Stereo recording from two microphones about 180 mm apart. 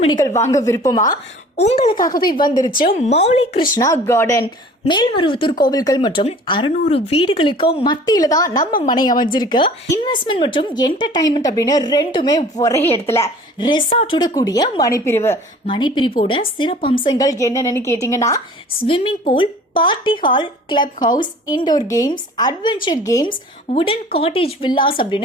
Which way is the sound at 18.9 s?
30° left (ahead or behind).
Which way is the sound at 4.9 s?
25° left (ahead or behind).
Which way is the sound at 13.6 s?
30° left (ahead or behind).